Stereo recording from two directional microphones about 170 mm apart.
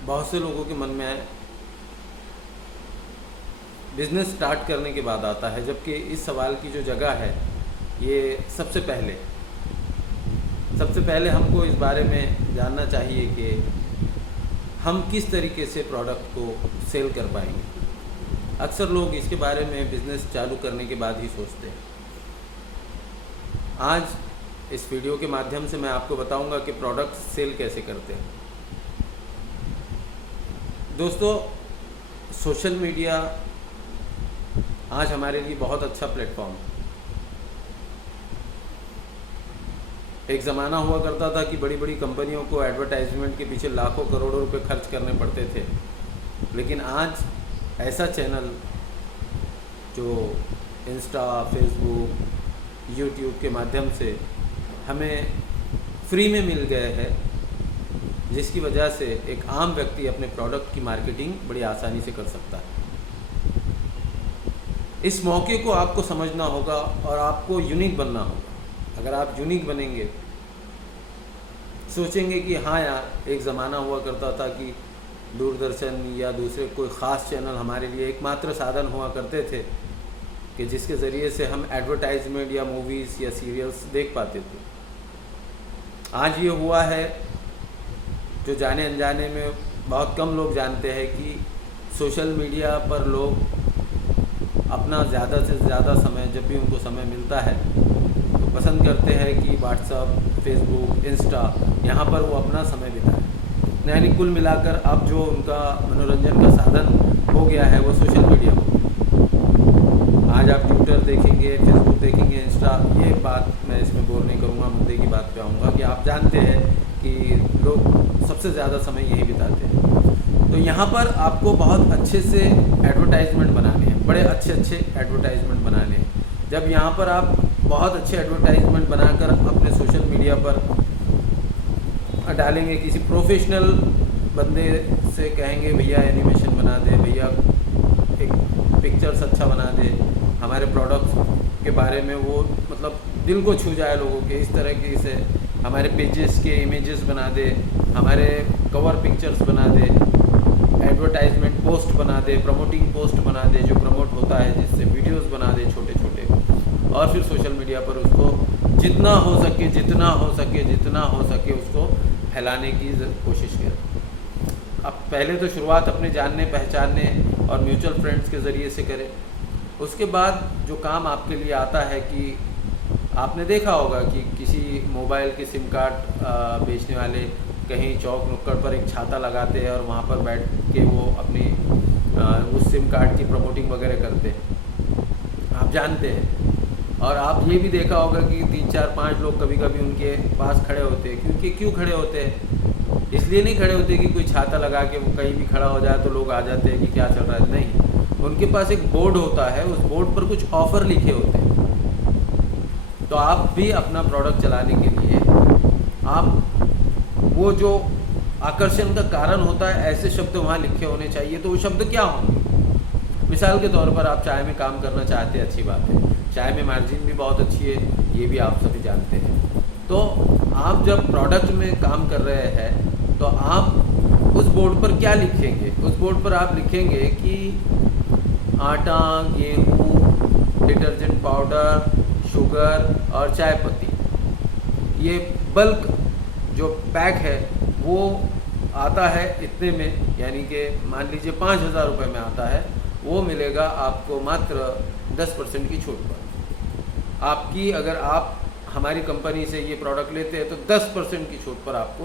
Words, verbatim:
बहुत से लोगों के मन में बिज़नेस स्टार्ट करने के बाद आता है, जबकि इस सवाल की जो जगह है ये सबसे पहले सबसे पहले हमको इस बारे में जानना चाहिए कि हम किस तरीके से प्रोडक्ट को सेल कर पाएंगे। अक्सर लोग इसके बारे में बिज़नेस चालू करने के बाद ही सोचते हैं। आज इस वीडियो के माध्यम से मैं आपको बताऊंगा कि प्रोडक्ट सेल कैसे करते हैं। दोस्तों, सोशल मीडिया आज हमारे लिए बहुत अच्छा प्लेटफॉर्म है। एक ज़माना हुआ करता था कि बड़ी बड़ी कंपनियों को एडवर्टाइजमेंट के पीछे लाखों करोड़ों रुपए खर्च करने पड़ते थे, लेकिन आज ऐसा चैनल जो इंस्टा, फेसबुक, यूट्यूब के माध्यम से हमें फ्री में मिल गए हैं, जिसकी वजह से एक आम व्यक्ति अपने प्रोडक्ट की मार्केटिंग बड़ी आसानी से कर सकता है। इस मौके को आपको समझना होगा और आपको यूनिक बनना होगा। अगर आप यूनिक बनेंगे, सोचेंगे कि हाँ यार, एक ज़माना हुआ करता था कि दूरदर्शन या दूसरे कोई ख़ास चैनल हमारे लिए एकमात्र साधन हुआ करते थे कि जिसके ज़रिए से हम एडवर्टाइजमेंट या मूवीज़ या सीरियल्स देख पाते थे। आज ये हुआ है जो जाने अनजाने में बहुत कम लोग जानते हैं कि सोशल मीडिया पर लोग अपना ज़्यादा से ज़्यादा समय, जब भी उनको समय मिलता है, तो पसंद करते हैं कि व्हाट्सएप, फेसबुक, इंस्टा, यहाँ पर वो अपना समय बिताएं। यानी कुल मिलाकर अब जो उनका मनोरंजन का साधन हो गया है वो सोशल मीडिया हो। आज आप ट्विटर देखेंगे, फेसबुक देखेंगे, इंस्टा, ये बात मैं इसमें बोल नहीं करूँगा, मुद्दे की बात पे आऊँगा कि आप जानते हैं कि लोग सबसे ज़्यादा समय यही बिताते हैं। तो यहाँ पर आपको बहुत अच्छे से एडवर्टाइजमेंट बनाने हैं, बड़े अच्छे अच्छे एडवर्टाइजमेंट बनाने हैं। जब यहाँ पर आप बहुत अच्छे एडवर्टाइजमेंट बनाकर अपने सोशल मीडिया पर डालेंगे, किसी प्रोफेशनल बंदे से कहेंगे भैया एनिमेशन बना दे, भैया एक पिक्चर्स अच्छा बना दे, हमारे प्रोडक्ट के बारे में वो मतलब दिल को छू जाए लोगों के, इस तरह की से हमारे पेजेस के इमेजेस बना दे, हमारे कवर पिक्चर्स बना दे, एडवर्टाइजमेंट पोस्ट बना दे, प्रमोटिंग पोस्ट बना दे जो प्रमोट होता है, जिससे वीडियोस बना दे छोटे छोटे, और फिर सोशल मीडिया पर उसको जितना हो सके जितना हो सके जितना हो सके उसको फैलाने की कोशिश करें। अब पहले तो शुरुआत अपने जानने पहचानने और म्यूचुअल फ्रेंड्स के ज़रिए से करें। उसके बाद जो काम आपके लिए आता है कि आपने देखा होगा कि किसी मोबाइल के सिम कार्ड बेचने वाले कहीं चौक नुक्कड़ पर एक छाता लगाते हैं और वहाँ पर बैठ के वो अपनी आ, उस सिम कार्ड की प्रमोटिंग वगैरह करते हैं, आप जानते हैं। और आप ये भी देखा होगा कि तीन चार पांच लोग कभी कभी उनके पास खड़े होते हैं। क्योंकि क्यों खड़े होते हैं? इसलिए नहीं खड़े होते कि कोई छाता लगा के वो कहीं भी खड़ा हो जाए तो लोग आ जाते हैं कि क्या चल रहा है, नहीं। उनके पास एक बोर्ड होता है, उस बोर्ड पर कुछ ऑफ़र लिखे होते हैं। तो आप भी अपना प्रोडक्ट चलाने के लिए आप वो जो आकर्षण का कारण होता है, ऐसे शब्द वहाँ लिखे होने चाहिए। तो वो शब्द क्या होंगे? मिसाल के तौर पर आप चाय में काम करना चाहते हैं, अच्छी बात है, चाय में मार्जिन भी बहुत अच्छी है, ये भी आप सभी जानते हैं। तो आप जब प्रोडक्ट में काम कर रहे हैं तो आप उस बोर्ड पर क्या लिखेंगे? उस बोर्ड पर आप लिखेंगे कि आटा, गेहूँ, डिटर्जेंट पाउडर, शुगर और चाय पत्ती, ये बल्क जो पैक है वो आता है इतने में, यानी कि मान लीजिए पाँच हज़ार रुपये में आता है, वो मिलेगा आपको मात्र दस परसेंट की छूट पर। आपकी अगर आप हमारी कंपनी से ये प्रोडक्ट लेते हैं तो दस परसेंट की छूट पर आपको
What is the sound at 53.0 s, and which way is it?
A man's voice, 15° right (ahead or behind).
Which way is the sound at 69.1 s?
15° right (ahead or behind).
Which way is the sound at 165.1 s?
10° right (ahead or behind).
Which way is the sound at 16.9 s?
15° right (ahead or behind).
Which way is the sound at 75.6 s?
15° right (ahead or behind).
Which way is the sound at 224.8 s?
10° right (ahead or behind).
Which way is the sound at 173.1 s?
10° right (ahead or behind).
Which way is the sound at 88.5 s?
15° right (ahead or behind).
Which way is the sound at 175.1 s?
10° right (ahead or behind).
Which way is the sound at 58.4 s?
15° right (ahead or behind).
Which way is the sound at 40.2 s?
15° right (ahead or behind).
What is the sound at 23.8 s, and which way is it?
Speech, 15° right (ahead or behind).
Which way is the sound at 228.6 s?
10° right (ahead or behind).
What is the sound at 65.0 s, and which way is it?
A man's voice, 15° right (ahead or behind).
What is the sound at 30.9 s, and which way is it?
Speech, 15° right (ahead or behind).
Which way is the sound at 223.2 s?
10° right (ahead or behind).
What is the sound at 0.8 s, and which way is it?
A man's voice, 15° right (ahead or behind).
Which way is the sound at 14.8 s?
15° right (ahead or behind).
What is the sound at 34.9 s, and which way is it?
Speech, 15° right (ahead or behind).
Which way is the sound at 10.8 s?
15° right (ahead or behind).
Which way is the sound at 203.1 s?
10° right (ahead or behind).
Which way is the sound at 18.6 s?
15° right (ahead or behind).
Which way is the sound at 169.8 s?
10° right (ahead or behind).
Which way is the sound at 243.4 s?
10° right (ahead or behind).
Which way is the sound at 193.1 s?
10° right (ahead or behind).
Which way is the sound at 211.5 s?
10° right (ahead or behind).